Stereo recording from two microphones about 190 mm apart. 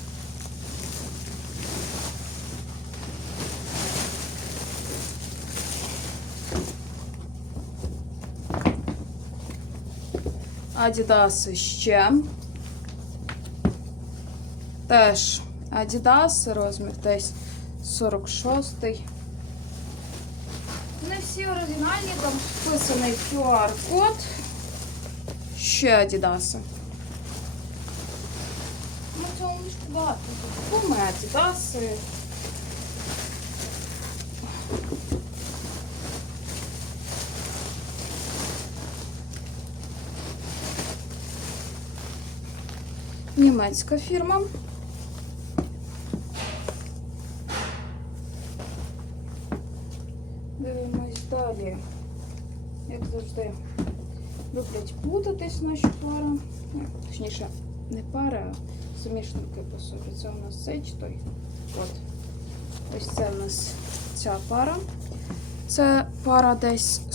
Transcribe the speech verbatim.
Адідаси ще. Теж Адідаси, розмір десь сорок шостий. Не всі оригінальні, там вписаний ку ар-код. Ще Адідаси. Ну, цього лише багато. Пуми, Адідаси. Німецька фірма. Дивимось далі. Як завжди, люблять плутатись наші пари. Точніше, не пари, а самі шнурки по собі. Це у нас цей чи той. От. Ось це у нас ця пара. Це пара десь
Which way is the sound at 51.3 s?
60° left (ahead or behind).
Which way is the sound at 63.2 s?
75° left (ahead or behind).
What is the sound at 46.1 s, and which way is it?
Walk, 15° left (ahead or behind).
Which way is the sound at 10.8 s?
60° left (ahead or behind).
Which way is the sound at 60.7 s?
65° left (ahead or behind).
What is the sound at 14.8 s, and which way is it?
A woman's voice, 60° left (ahead or behind).